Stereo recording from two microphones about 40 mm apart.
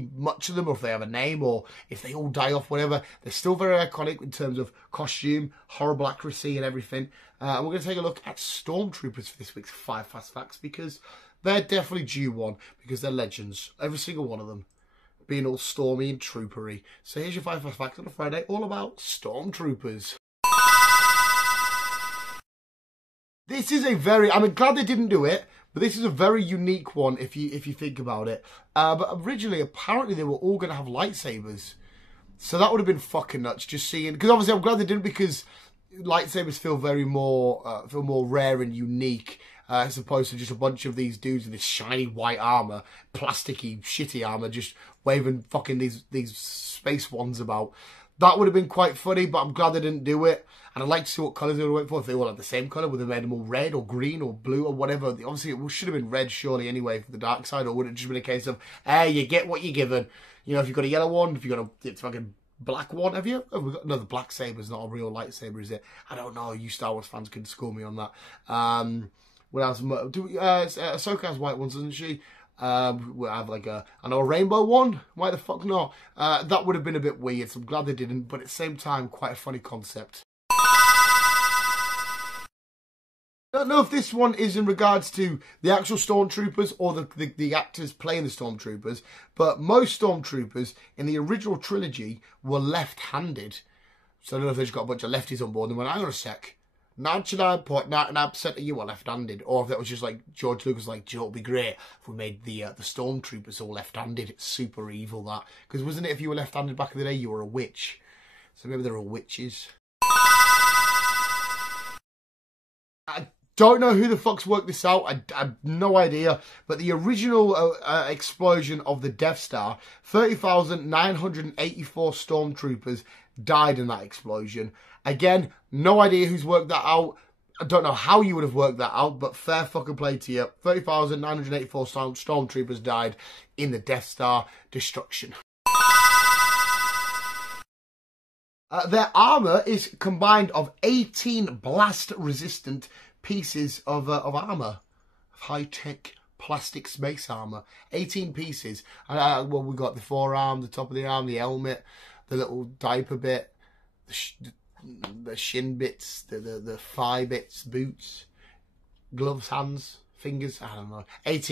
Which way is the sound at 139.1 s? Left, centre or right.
Left.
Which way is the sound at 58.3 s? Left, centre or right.
Right.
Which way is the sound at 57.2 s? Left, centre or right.
Centre.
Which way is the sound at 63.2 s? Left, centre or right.
Centre.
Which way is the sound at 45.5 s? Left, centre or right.
Right.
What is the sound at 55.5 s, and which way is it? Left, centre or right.
A man's voice, right.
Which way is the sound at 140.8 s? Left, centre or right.
Centre.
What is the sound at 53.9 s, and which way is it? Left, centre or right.
Speech, centre.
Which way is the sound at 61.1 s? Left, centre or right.
Right.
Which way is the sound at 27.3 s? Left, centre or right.
Centre.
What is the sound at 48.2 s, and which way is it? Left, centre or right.
A man's voice, right.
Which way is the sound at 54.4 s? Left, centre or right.
Right.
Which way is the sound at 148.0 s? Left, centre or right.
Centre.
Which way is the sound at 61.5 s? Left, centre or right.
Centre.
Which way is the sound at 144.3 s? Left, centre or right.
Centre.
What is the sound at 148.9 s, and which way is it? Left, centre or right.
Speech, right.